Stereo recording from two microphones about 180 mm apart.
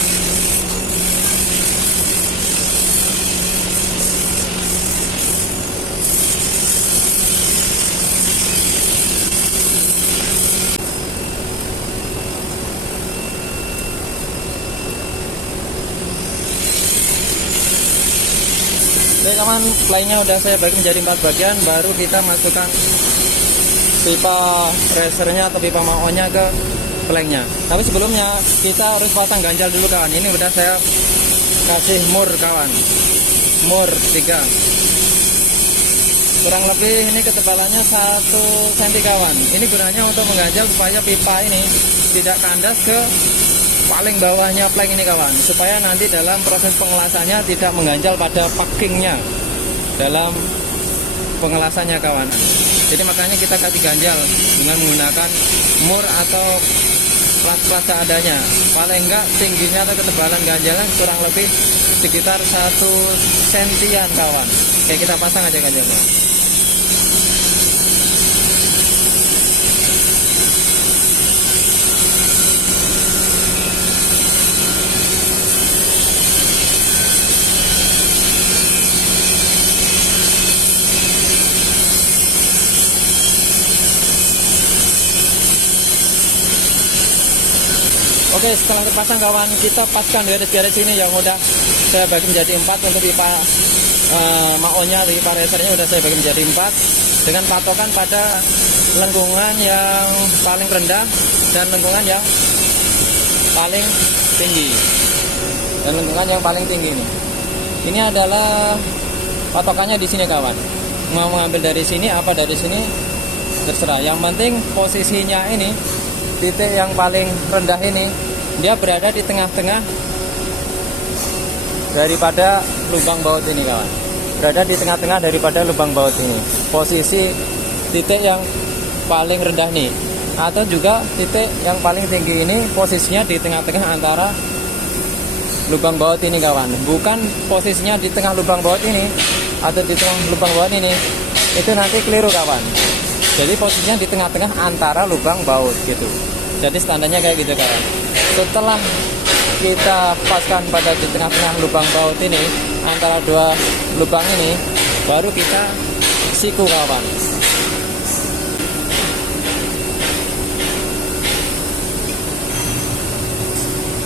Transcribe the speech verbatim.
Oke teman, playnya udah saya bagi menjadi empat bagian. Baru kita masukkan pipa racernya atau pipa maonya ke planknya. Tapi sebelumnya kita harus pasang ganjal dulu kawan. Ini udah saya kasih mur kawan, mur tiga, kurang lebih ini ketebalannya satu sentimeter kawan. Ini gunanya untuk mengganjal supaya pipa ini tidak kandas ke paling bawahnya plank ini kawan, supaya nanti dalam proses pengelasannya tidak mengganjal pada packingnya dalam pengelasannya kawan. Jadi makanya kita kasih ganjal dengan menggunakan mur atau plat-plat seadanya. Paling enggak tingginya atau ketebalan ganjalnya kurang lebih sekitar satu sentian kawan. Oke, kita pasang aja ganjalnya. Oke, setelah terpasang kawan, kita paskan garis-garis ini yang udah saya bagi menjadi empat untuk pipa uh, maonya, pipa racernya udah saya bagi menjadi empat dengan patokan pada lengkungan yang paling rendah dan lengkungan yang paling tinggi dan lengkungan yang paling tinggi ini. Ini adalah patokannya di sini kawan. Mau mengambil dari sini apa dari sini terserah. Yang penting posisinya ini, titik yang paling rendah ini dia berada di tengah-tengah daripada lubang baut ini kawan. Berada di tengah-tengah daripada lubang baut ini. Posisi titik yang paling rendah nih, atau juga titik yang paling tinggi ini posisinya di tengah-tengah antara lubang baut ini kawan. Bukan posisinya di tengah lubang baut ini atau di tengah lubang baut ini. Itu nanti keliru kawan. Jadi posisinya di tengah-tengah antara lubang baut gitu. Jadi standarnya kayak gitu kawan. Setelah kita paskan pada di tengah-tengah lubang baut ini, antara dua lubang ini, baru kita siku kawan.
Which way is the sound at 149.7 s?
20° right (ahead or behind).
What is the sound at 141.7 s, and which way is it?
Speech, 15° right (ahead or behind).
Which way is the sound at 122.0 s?
15° right (ahead or behind).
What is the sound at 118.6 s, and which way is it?
Speech, 35° right (ahead or behind).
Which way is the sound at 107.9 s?
30° right (ahead or behind).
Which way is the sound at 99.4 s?
50° right (ahead or behind).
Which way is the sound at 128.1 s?
30° right (ahead or behind).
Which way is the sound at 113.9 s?
35° right (ahead or behind).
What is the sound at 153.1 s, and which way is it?
Speech, 25° right (ahead or behind).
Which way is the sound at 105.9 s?
25° right (ahead or behind).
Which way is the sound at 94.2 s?
40° right (ahead or behind).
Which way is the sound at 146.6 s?
35° right (ahead or behind).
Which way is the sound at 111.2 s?
35° right (ahead or behind).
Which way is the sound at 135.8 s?
25° right (ahead or behind).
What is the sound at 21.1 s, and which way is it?
Speech, 50° right (ahead or behind).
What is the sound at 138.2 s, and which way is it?
Speech, 15° right (ahead or behind).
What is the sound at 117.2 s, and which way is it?
Speech, 20° right (ahead or behind).